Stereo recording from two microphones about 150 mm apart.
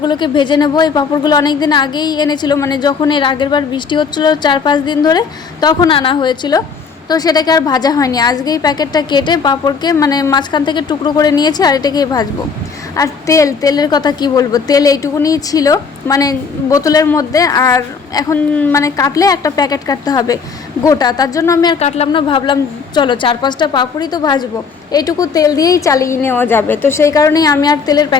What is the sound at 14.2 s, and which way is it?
A woman's voice, 25° left (ahead or behind).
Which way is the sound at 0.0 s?
30° left (ahead or behind).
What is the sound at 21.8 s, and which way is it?
A woman's voice, 45° left (ahead or behind).